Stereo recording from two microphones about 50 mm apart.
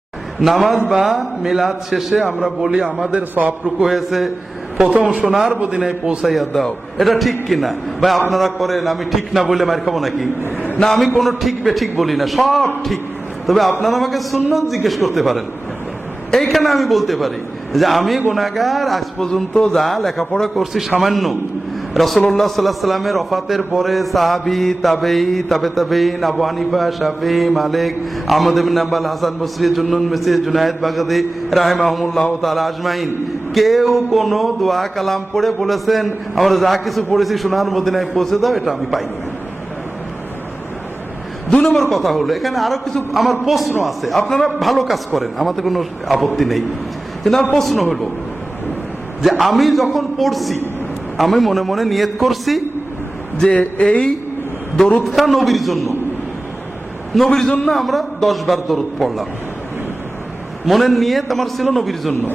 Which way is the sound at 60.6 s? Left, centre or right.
Centre.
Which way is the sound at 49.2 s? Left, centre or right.
Centre.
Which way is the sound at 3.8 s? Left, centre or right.
Centre.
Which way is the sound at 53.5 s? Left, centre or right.
Left.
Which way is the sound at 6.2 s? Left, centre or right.
Centre.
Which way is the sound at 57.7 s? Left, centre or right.
Centre.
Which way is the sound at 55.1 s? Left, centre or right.
Centre.